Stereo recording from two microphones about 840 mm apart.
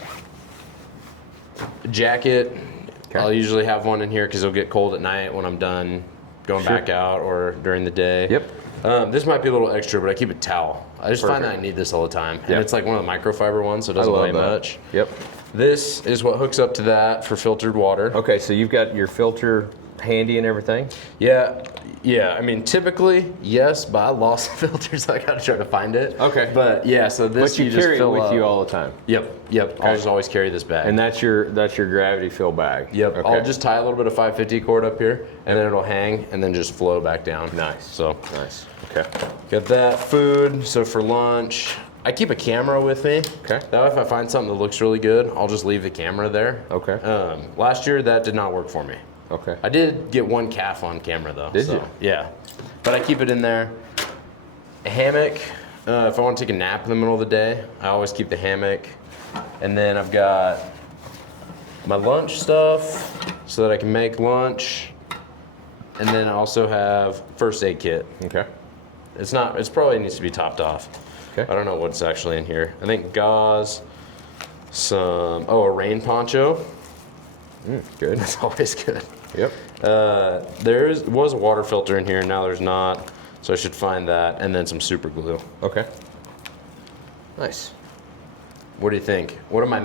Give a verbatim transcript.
Jacket, okay. I'll usually have one in here because it'll get cold at night when I'm done going sure. back out or during the day. Yep. Um, this might be a little extra, but I keep a towel. I just Perfect. find that I need this all the time. And yep. it's like one of the microfiber ones, so it doesn't weigh much. Yep. This is what hooks up to that for filtered water. Okay, so you've got your filter handy and everything? Yeah, yeah. I mean, typically, yes, but I lost the filter, so I got to try to find it. Okay. But yeah, so this but you, you carry just fill it with up. you all the time. Yep, yep. Okay. I'll just always carry this bag. And that's your that's your gravity fill bag. Yep. Okay. I'll just tie a little bit of five fifty cord up here, and then it'll hang, and then just flow back down. Nice. So nice. Okay. Got that food. So for lunch, I keep a camera with me. Okay. That way if I find something that looks really good, I'll just leave the camera there. Okay. Um, last year that did not work for me. Okay. I did get one calf on camera though. Did so, you? Yeah. But I keep it in there. A hammock. Uh, if I want to take a nap in the middle of the day, I always keep the hammock. And then I've got my lunch stuff so that I can make lunch. And then I also have first aid kit. Okay. It's not. It's probably needs to be topped off. Okay. I don't know what's actually in here. I think gauze, some, oh, a rain poncho. Mm, good. That's always good. Yep. Uh, there was a water filter in here, now there's not, so I should find that, and then some super glue. Okay. Nice. What do you think? What am I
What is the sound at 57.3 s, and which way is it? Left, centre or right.
Speech, left.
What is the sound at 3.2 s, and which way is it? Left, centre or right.
Speech, left.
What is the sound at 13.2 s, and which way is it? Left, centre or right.
Speech, left.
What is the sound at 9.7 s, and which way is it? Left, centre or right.
Speech, left.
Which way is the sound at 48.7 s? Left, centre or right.
Left.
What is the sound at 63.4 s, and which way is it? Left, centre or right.
Speech, left.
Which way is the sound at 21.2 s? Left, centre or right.
Left.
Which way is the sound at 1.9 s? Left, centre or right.
Left.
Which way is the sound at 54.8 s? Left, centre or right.
Left.